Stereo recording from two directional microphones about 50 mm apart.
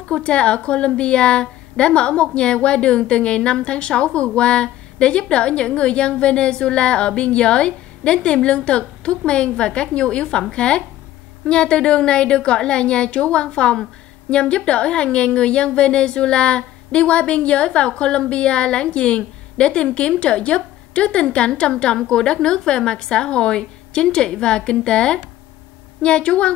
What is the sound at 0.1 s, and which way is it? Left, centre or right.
A woman's voice, left.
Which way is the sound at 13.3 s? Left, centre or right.
Centre.